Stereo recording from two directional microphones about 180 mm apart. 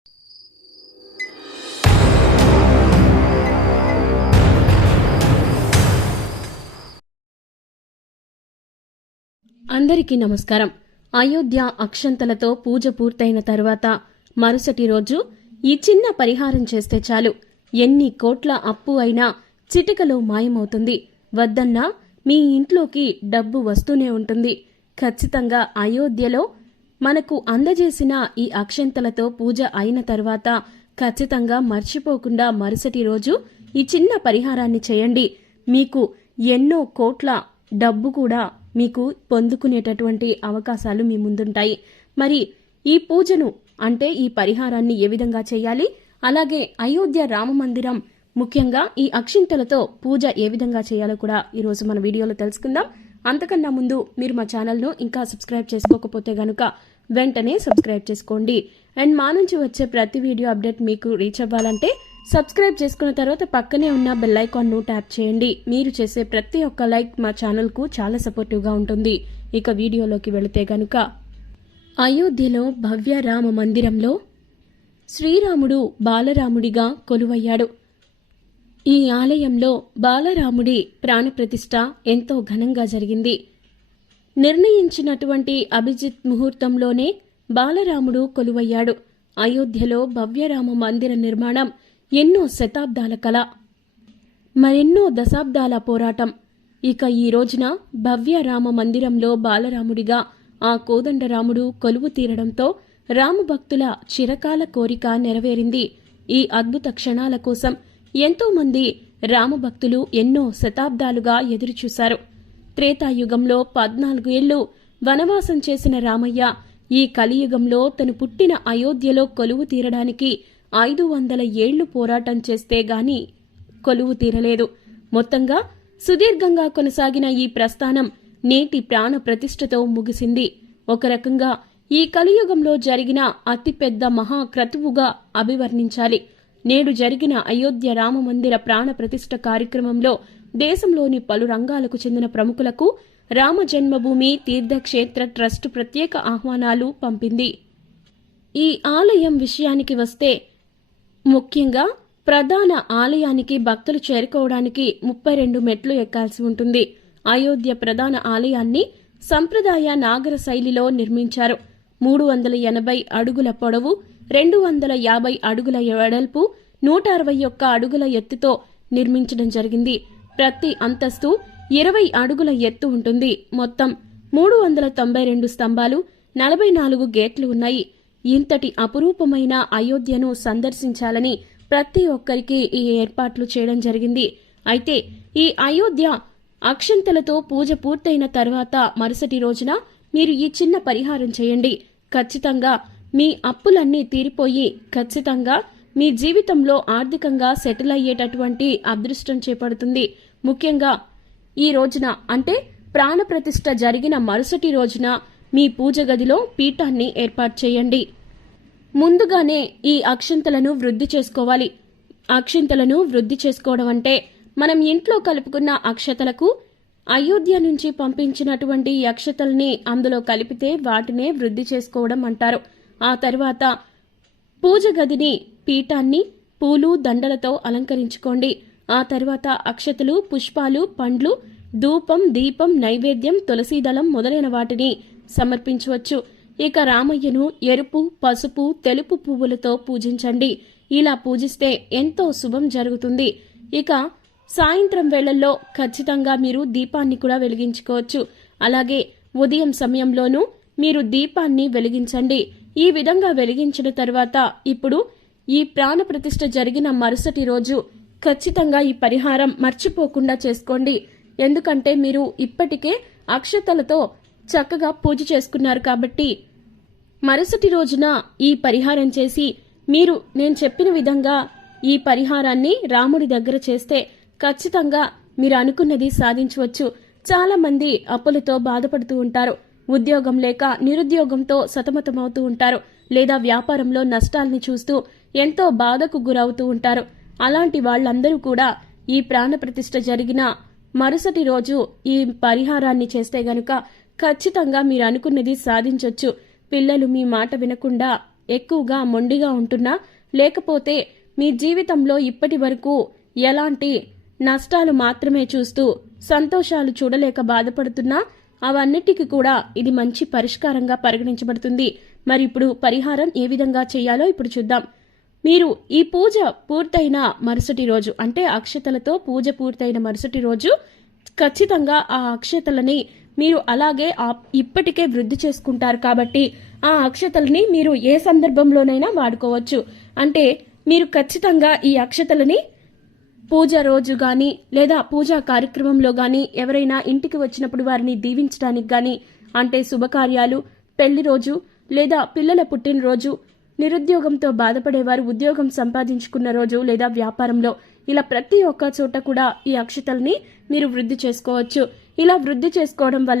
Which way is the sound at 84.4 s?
30° left (ahead or behind).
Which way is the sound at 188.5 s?
35° left (ahead or behind).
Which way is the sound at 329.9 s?
35° left (ahead or behind).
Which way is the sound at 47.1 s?
15° left (ahead or behind).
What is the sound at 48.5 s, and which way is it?
A woman's voice, 35° left (ahead or behind).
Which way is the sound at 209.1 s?
20° left (ahead or behind).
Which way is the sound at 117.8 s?
35° left (ahead or behind).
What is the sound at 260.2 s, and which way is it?
Speech, 20° left (ahead or behind).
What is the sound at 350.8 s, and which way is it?
Speech, 25° left (ahead or behind).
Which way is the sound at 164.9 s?
30° left (ahead or behind).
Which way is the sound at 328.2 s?
30° left (ahead or behind).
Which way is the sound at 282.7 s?
30° left (ahead or behind).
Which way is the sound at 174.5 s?
35° left (ahead or behind).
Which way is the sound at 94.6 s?
30° left (ahead or behind).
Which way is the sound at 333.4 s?
25° left (ahead or behind).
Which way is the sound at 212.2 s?
35° left (ahead or behind).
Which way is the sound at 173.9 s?
25° left (ahead or behind).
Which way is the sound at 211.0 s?
30° left (ahead or behind).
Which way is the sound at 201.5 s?
20° left (ahead or behind).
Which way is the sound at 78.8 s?
25° left (ahead or behind).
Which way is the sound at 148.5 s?
30° left (ahead or behind).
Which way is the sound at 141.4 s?
30° left (ahead or behind).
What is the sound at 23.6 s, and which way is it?
A woman's voice, 20° left (ahead or behind).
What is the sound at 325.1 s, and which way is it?
A woman's voice, 25° left (ahead or behind).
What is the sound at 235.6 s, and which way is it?
A woman's voice, 30° left (ahead or behind).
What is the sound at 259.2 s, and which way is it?
A woman's voice, 30° left (ahead or behind).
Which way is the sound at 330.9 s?
35° left (ahead or behind).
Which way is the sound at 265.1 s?
30° left (ahead or behind).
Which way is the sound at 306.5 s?
25° left (ahead or behind).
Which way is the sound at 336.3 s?
15° left (ahead or behind).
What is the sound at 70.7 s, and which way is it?
A woman's voice, 30° left (ahead or behind).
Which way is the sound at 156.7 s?
35° left (ahead or behind).